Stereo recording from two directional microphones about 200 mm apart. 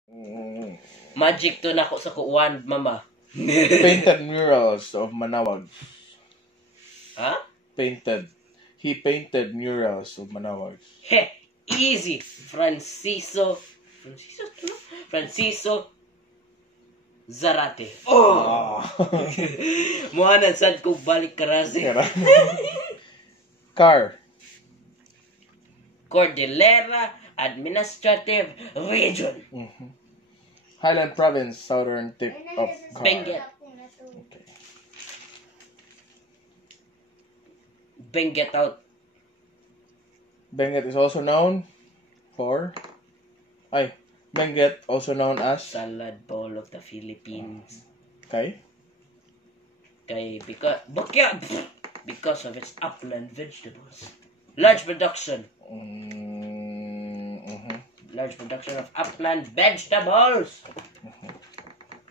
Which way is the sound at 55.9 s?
30° left (ahead or behind).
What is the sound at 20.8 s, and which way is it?
Speech, 35° left (ahead or behind).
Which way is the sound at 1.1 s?
30° left (ahead or behind).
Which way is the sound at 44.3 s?
25° left (ahead or behind).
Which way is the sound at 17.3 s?
30° left (ahead or behind).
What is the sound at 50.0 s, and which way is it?
Speech, 30° left (ahead or behind).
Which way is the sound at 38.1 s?
30° left (ahead or behind).